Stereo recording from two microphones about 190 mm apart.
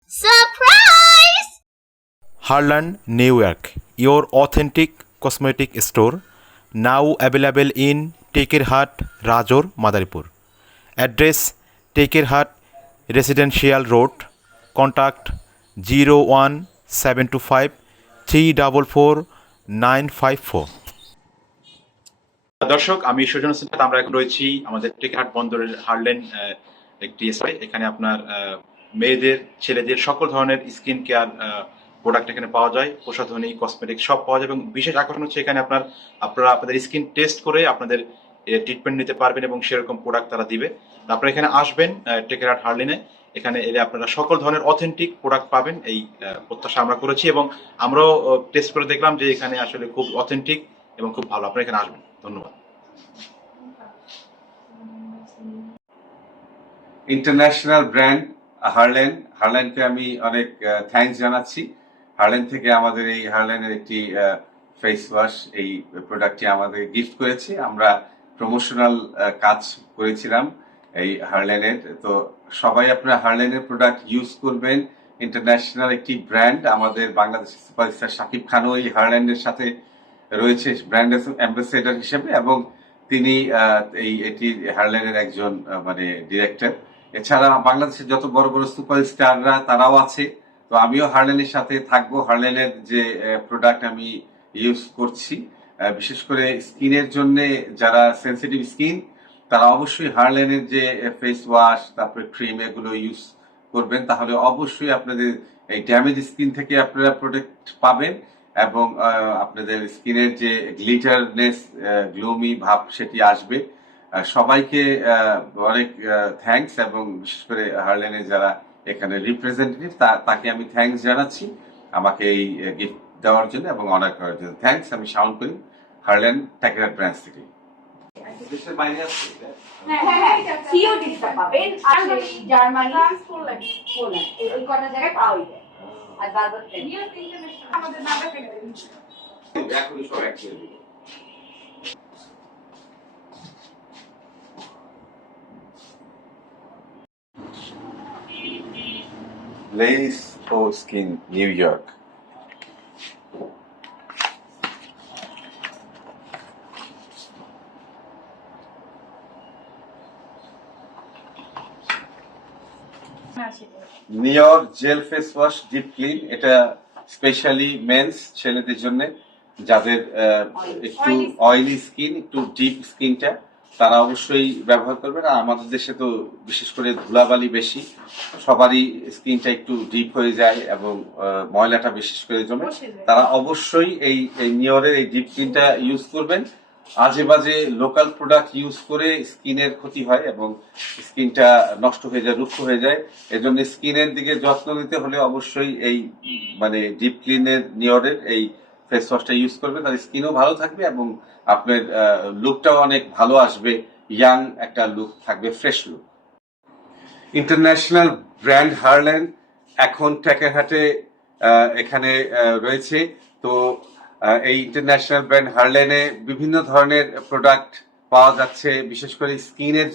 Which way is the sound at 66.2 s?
20° right (ahead or behind).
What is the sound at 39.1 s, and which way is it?
Speech, centre (ahead or behind).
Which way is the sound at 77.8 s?
20° right (ahead or behind).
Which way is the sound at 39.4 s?
15° right (ahead or behind).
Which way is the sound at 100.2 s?
20° right (ahead or behind).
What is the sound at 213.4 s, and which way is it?
Speech, 20° right (ahead or behind).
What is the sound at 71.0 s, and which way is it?
Speech, 15° right (ahead or behind).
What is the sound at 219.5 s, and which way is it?
A man's voice, 15° right (ahead or behind).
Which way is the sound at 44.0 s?
10° right (ahead or behind).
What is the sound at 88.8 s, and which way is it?
A man's voice, 15° right (ahead or behind).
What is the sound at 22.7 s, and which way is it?
Speech, 10° right (ahead or behind).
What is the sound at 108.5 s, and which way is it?
A man's voice, 20° right (ahead or behind).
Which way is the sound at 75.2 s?
20° right (ahead or behind).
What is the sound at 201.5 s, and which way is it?
A man's voice, 25° right (ahead or behind).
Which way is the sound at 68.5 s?
20° right (ahead or behind).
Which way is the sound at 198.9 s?
20° right (ahead or behind).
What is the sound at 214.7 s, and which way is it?
A man's voice, 15° right (ahead or behind).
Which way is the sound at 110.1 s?
20° right (ahead or behind).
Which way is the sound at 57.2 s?
15° right (ahead or behind).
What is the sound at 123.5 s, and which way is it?
Speech, 15° right (ahead or behind).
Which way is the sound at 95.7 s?
15° right (ahead or behind).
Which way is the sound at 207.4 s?
15° right (ahead or behind).